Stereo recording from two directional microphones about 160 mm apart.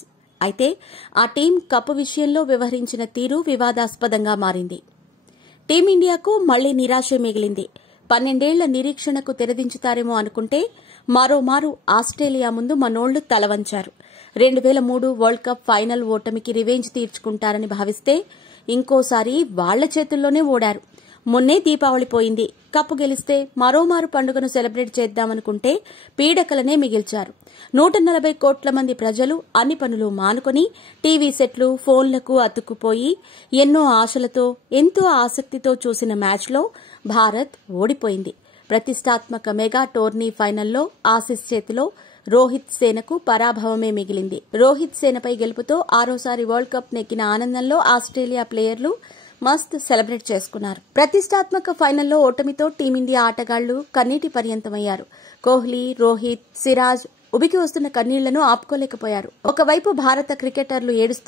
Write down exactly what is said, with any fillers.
అయితే ఆ team cup విషయంలో వ్యవహరించిన తీరు వివాదాస్పదంగా మారింది. టీమిండియాకు మళ్లీ నిరాశే మిగిలింది. పన్నెండేళ్ల నిరీక్షణకు తెరదించుతారేమో అనుకుంటే మరోమారు ఆస్ట్రేలియా ముందు మనోళ్లు తలవంచారు. రెండు వేల మూడు వరల్డ్ కప్ ఫైనల్ ఓటమికి రివెంజ్ తీర్చుకుంటారని భావిస్తే ఇంకోసారి వాళ్ల చేతుల్లోనే ఓడారు. మొన్నే దీపావళి పోయింది. కప్పు గెలిస్తే మరోమారు పండుగను సెలబ్రేట్ చేద్దామనుకుంటే పీడకలనే మిగిల్చారు. నూట నలభై కోట్ల మంది ప్రజలు అన్ని పనులు మానుకొని టీవీ సెట్లు, ఫోన్లకు అతుక్కుపోయి ఎన్నో ఆశలతో, ఎంతో ఆసక్తితో చూసిన మ్యాచ్లో భారత్ ఓడిపోయింది. ప్రతిష్టాత్మక మెగా టోర్నీ ఫైనల్లో ఆసీస్ చేతిలో రోహిత్ సేనకు పరాభవమే మిగిలింది. రోహిత్ సేనపై గెలుపుతో ఆరోసారి వరల్డ్ కప్ నెక్కిన ఆనందంలో ఆస్ట్రేలియా ప్లేయర్లు మస్త్ సెలబ్రేట్ చేసుకున్నారు. ప్రతిష్టాత్మక ఫైనల్లో ఓటమితో టీమిండియా ఆటగాళ్లు కన్నీటి పర్యంతమయ్యారు. కోహ్లీ, రోహిత్, సిరాజ్ ఉబికి వస్తున్న కన్నీళ్లను ఆపుకోలేకపోయారు. ఒకవైపు భారత క్రికెటర్లు ఏడుస్తూ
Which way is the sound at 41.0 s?
30° left (ahead or behind).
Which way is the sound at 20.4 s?
30° left (ahead or behind).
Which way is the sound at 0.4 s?
40° left (ahead or behind).